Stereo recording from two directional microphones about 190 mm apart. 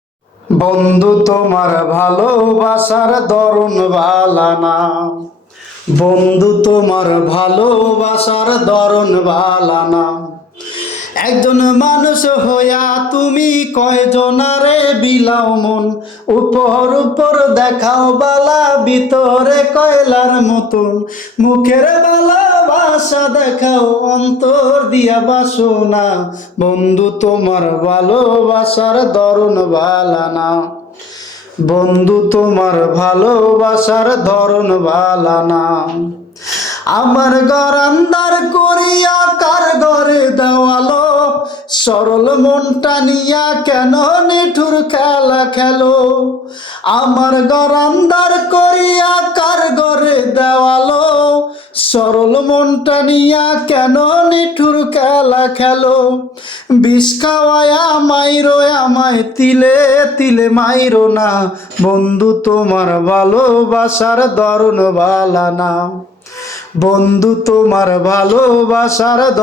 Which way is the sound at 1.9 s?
10° left (ahead or behind).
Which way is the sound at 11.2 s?
45° left (ahead or behind).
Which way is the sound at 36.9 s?
15° left (ahead or behind).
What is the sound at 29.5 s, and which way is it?
Speech, 20° left (ahead or behind).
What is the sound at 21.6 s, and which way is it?
Music, 45° left (ahead or behind).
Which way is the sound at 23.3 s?
40° left (ahead or behind).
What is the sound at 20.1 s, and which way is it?
Speech, 35° left (ahead or behind).